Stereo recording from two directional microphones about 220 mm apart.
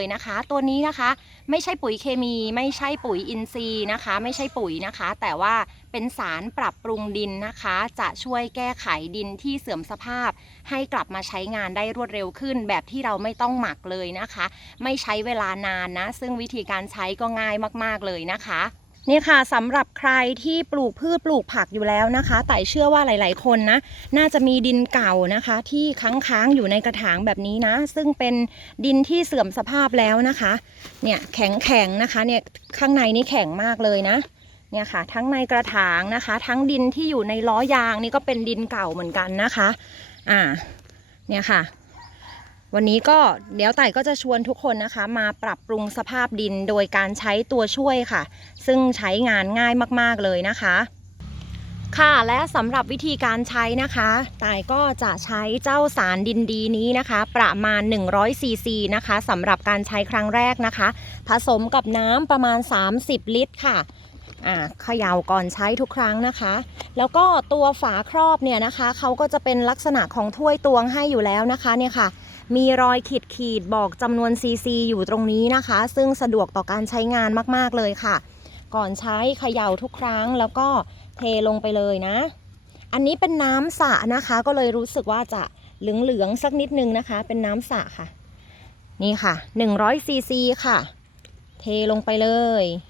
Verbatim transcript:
เลยนะคะตัวนี้นะคะไม่ใช่ปุ๋ยเคมีไม่ใช่ปุ๋ยอินทรีย์นะคะไม่ใช่ปุ๋ยนะคะแต่ว่าเป็นสารปรับปรุงดินนะคะจะช่วยแก้ไขดินที่เสื่อมสภาพให้กลับมาใช้งานได้รวดเร็วขึ้นแบบที่เราไม่ต้องหมักเลยนะคะไม่ใช้เวลานานนะซึ่งวิธีการใช้ก็ง่ายมากๆเลยนะคะนี่ค่ะสำหรับใครที่ปลูกพืชปลูกผักอยู่แล้วนะคะแต่เชื่อว่าหลายๆคนนะน่าจะมีดินเก่านะคะที่ค้างๆอยู่ในกระถางแบบนี้นะซึ่งเป็นดินที่เสื่อมสภาพแล้วนะคะเนี่ยแข็งๆนะคะเนี่ยข้างในนี่แข็งมากเลยนะเนี่ยค่ะทั้งในกระถางนะคะทั้งดินที่อยู่ในล้อยางนี่ก็เป็นดินเก่าเหมือนกันนะคะอ่าเนี่ยค่ะวันนี้ก็เดี๋ยวไต่ก็จะชวนทุกคนนะคะมาปรับปรุงสภาพดินโดยการใช้ตัวช่วยค่ะซึ่งใช้งานง่ายมากๆเลยนะคะค่ะและสำหรับวิธีการใช้นะคะไต่ก็จะใช้เจ้าสารดินดีนี้นะคะประมาณหนึ่งร้อยซีซีนะคะสำหรับการใช้ครั้งแรกนะคะผสมกับน้ำประมาณสามสิบลิตรค่ะอ่าเขย่าก่อนใช้ทุกครั้งนะคะแล้วก็ตัวฝาครอบเนี่ยนะคะเขาก็จะเป็นลักษณะของถ้วยตวงให้อยู่แล้วนะคะเนี่ยค่ะมีรอยขีดขีดบอกจำนวนซีซีอยู่ตรงนี้นะคะซึ่งสะดวกต่อการใช้งานมากๆเลยค่ะก่อนใช้เขย่าทุกครั้งแล้วก็เทลงไปเลยนะอันนี้เป็นน้ำสระนะคะก็เลยรู้สึกว่าจะเหลืองๆสักนิดนึงนะคะเป็นน้ำสระค่ะนี่ค่ะหนึ่งร้อยซีซีค่ะเทลงไปเลย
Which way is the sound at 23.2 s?
35° right (ahead or behind).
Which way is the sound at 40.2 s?
35° right (ahead or behind).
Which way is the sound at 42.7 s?
45° right (ahead or behind).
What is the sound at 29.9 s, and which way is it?
Speech, 35° right (ahead or behind).